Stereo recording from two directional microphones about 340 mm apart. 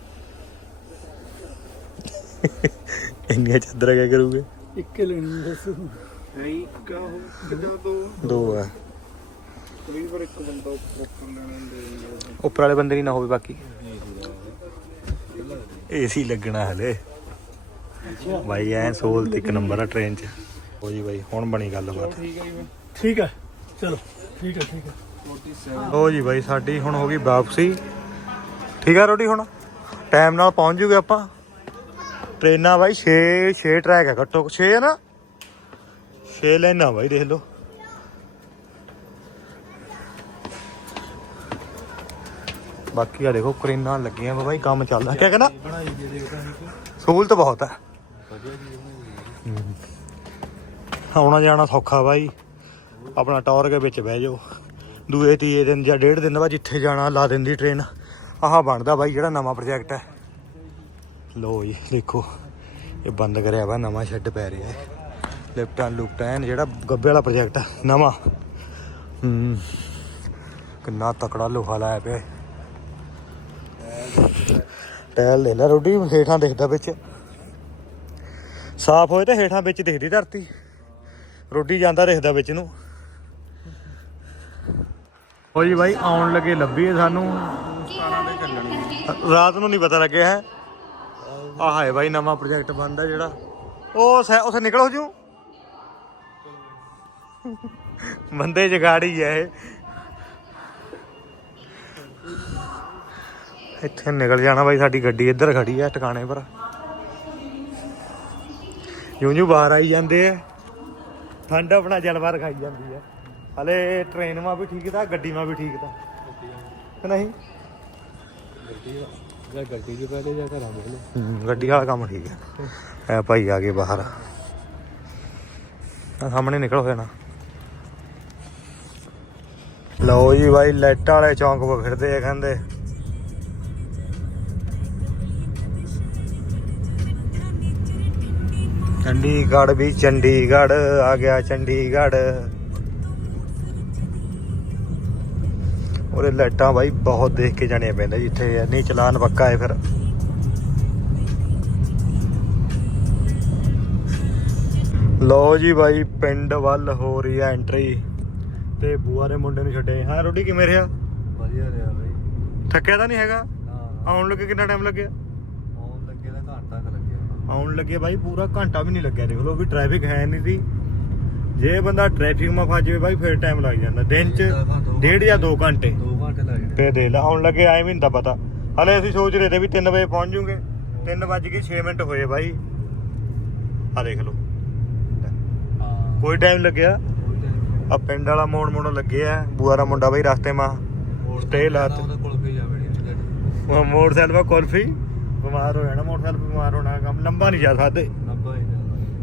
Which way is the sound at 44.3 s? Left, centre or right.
Centre.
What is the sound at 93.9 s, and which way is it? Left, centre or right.
A man's voice, left.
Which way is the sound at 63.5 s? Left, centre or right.
Centre.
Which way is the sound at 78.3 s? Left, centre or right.
Centre.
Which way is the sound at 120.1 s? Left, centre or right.
Centre.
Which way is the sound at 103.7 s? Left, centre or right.
Centre.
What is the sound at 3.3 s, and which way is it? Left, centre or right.
Speech, centre.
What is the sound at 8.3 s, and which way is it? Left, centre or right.
Speech, centre.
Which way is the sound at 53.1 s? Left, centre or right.
Left.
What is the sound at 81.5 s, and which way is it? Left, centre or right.
A man's voice, centre.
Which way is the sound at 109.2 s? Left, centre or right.
Centre.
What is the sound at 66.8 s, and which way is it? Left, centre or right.
Speech, left.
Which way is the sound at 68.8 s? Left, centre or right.
Centre.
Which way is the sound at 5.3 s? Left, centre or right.
Centre.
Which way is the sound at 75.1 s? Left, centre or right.
Left.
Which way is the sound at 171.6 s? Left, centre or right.
Centre.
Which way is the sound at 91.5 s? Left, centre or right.
Centre.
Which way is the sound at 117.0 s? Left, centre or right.
Right.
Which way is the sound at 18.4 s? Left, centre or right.
Centre.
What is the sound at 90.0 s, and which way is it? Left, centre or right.
A man's voice, centre.